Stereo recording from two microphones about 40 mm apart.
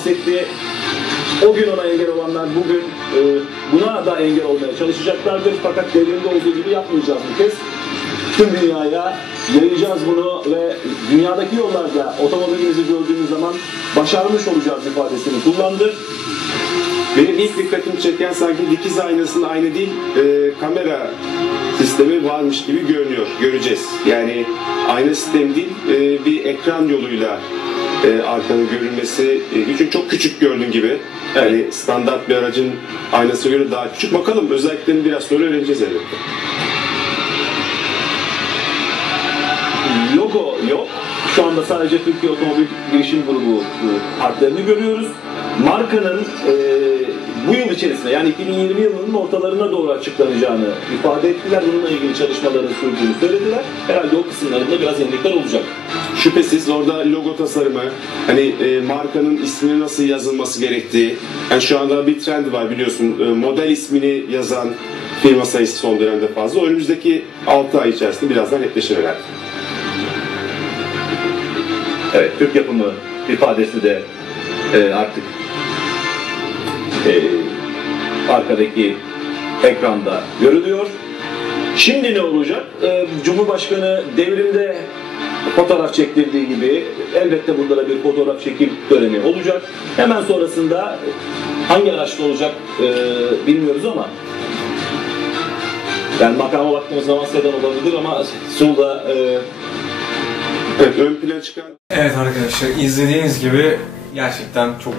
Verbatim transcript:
Ve o gün ona engel olanlar bugün e, buna da engel olmaya çalışacaklardır. Fakat devrinde olduğu gibi yapmayacağız bu kez. Tüm dünyaya yayacağız bunu ve dünyadaki yollarda otomobilimizi gördüğünüz zaman başarmış olacağız ifadesini kullandı. Benim ilk dikkatimi çeken sanki dikiz aynasının aynı değil, e, kamera sistemi varmış gibi görünüyor. Göreceğiz. Yani ayna sistemi değil, e, bir ekran yoluyla e, arkanın görünmesi. E, çünkü çok küçük gördüğün gibi. Evet. Yani standart bir aracın aynasına göre daha küçük. Bakalım, özelliklerini biraz sonra öğreneceğiz elbette. Logo yok. Şu anda sadece Türkiye Otomobil Girişim Grubu harflerini görüyoruz. Markanın e, bu yıl içerisinde, yani iki bin yirmi yılının ortalarına doğru açıklanacağını ifade ettiler. Bununla ilgili çalışmaların sürdüğünü söylediler. Herhalde o kısımlarında biraz yenilikler olacak. Şüphesiz orada logo tasarımı, hani e, markanın ismini nasıl yazılması gerektiği, yani şu anda bir trend var biliyorsun, e, model ismini yazan firma sayısı son dönemde fazla. Önümüzdeki altı ay içerisinde birazdan netleşir herhalde. Evet, Türk yapımı ifadesi de e, artık e, arkadaki ekranda görülüyor. Şimdi ne olacak? E, Cumhurbaşkanı devrimde fotoğraf çektirdiği gibi elbette burada da bir fotoğraf çekim töreni olacak. Hemen sonrasında hangi araçta olacak e, bilmiyoruz ama yani makama baktığımız zaman sedan olabilir ama solda e, evet, ön plana çıkan. Evet arkadaşlar, izlediğiniz gibi gerçekten çok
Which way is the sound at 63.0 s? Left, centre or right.
Centre.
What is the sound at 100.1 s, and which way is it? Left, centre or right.
Music, centre.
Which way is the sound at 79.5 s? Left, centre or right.
Centre.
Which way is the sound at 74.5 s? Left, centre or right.
Centre.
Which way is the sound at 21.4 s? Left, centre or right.
Centre.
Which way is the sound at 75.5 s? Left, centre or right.
Centre.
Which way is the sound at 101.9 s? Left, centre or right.
Centre.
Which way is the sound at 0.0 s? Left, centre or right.
Centre.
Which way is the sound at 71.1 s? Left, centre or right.
Centre.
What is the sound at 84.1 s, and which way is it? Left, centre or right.
Speech, centre.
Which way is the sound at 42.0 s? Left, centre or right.
Centre.